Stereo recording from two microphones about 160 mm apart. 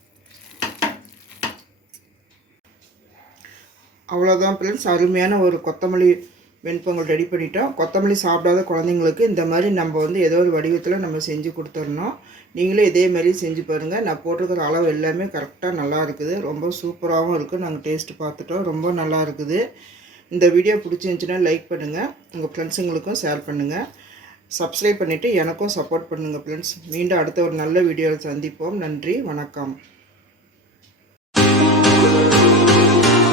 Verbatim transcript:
அவ்வளோதான் ஃப்ரெண்ட்ஸ், அருமையான ஒரு கொத்தமல்லி வெண்பொங்கல் ரெடி பண்ணிட்டோம். கொத்தமல்லி சாப்பிடாத குழந்தைங்களுக்கு இந்த மாதிரி நம்ம வந்து ஏதோ ஒரு வடிவத்தில் நம்ம செஞ்சு கொடுத்துடணும். நீங்களே இதே மாதிரி செஞ்சு பாருங்கள். நான் போட்டிருக்கிற அளவு எல்லாமே கரெக்டாக நல்லா இருக்குது. ரொம்ப சூப்பராகவும் இருக்குது. நாங்கள் டேஸ்ட்டு பார்த்துட்டோம், ரொம்ப நல்லா இருக்குது. இந்த வீடியோ பிடிச்சிருந்துச்சுன்னா லைக் பண்ணுங்கள், உங்கள் ஃப்ரெண்ட்ஸுங்களுக்கும் ஷேர் பண்ணுங்கள், சப்ஸ்கிரைப் பண்ணிவிட்டு எனக்கும் சப்போர்ட் பண்ணுங்கள் ஃப்ரெண்ட்ஸ். மீண்டும் அடுத்த ஒரு நல்ல வீடியோவில் சந்திப்போம். நன்றி, வணக்கம்.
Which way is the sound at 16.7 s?
45° right (ahead or behind).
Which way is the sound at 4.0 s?
55° right (ahead or behind).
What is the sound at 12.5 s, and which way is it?
Speech, 55° right (ahead or behind).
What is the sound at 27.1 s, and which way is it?
Speech, 55° right (ahead or behind).